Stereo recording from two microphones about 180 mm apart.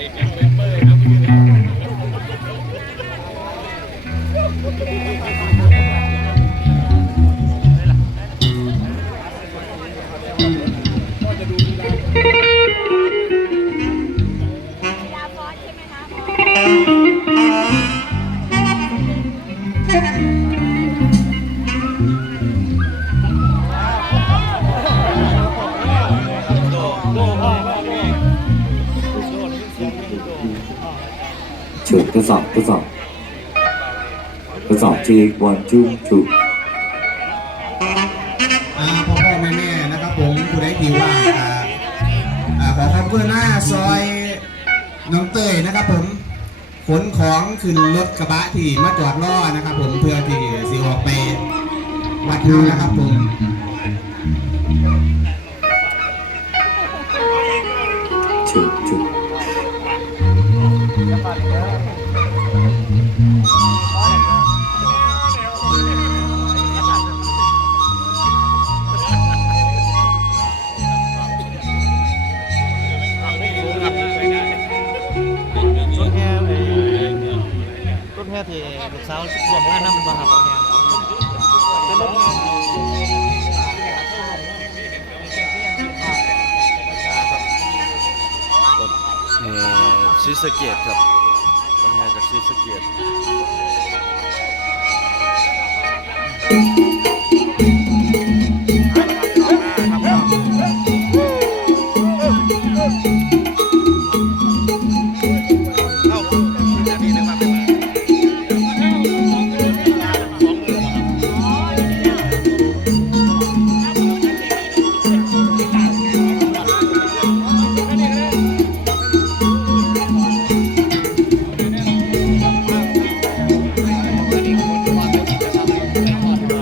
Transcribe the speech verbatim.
ทดสอบทดสอบทดสอบทีวันจูจูพ่อพ่อแม่แม่นะครับผมผู้ใดที่ว่าขอความกรุณาซอยน้องเตยนะครับผมขนของขึ้นรถกระบะที่มาจอดรอนะครับผมเพื่อที่สิออกไปวัดเฮานะครับผมจูจูที่ลูกสาวรวมงานน้ำมันมาครับเนี่ยศรีสะเกษครับทำงานจากศรีสะเกษ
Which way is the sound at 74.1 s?
70° left (ahead or behind).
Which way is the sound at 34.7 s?
55° left (ahead or behind).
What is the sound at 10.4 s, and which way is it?
Music, 60° left (ahead or behind).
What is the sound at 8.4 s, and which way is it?
Music, 30° left (ahead or behind).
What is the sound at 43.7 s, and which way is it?
Music, 45° left (ahead or behind).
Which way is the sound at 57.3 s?
50° left (ahead or behind).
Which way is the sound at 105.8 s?
65° left (ahead or behind).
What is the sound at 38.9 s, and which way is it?
Music, 55° left (ahead or behind).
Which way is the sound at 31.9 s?
50° left (ahead or behind).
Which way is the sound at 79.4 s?
70° left (ahead or behind).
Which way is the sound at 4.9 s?
55° left (ahead or behind).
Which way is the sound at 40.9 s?
70° left (ahead or behind).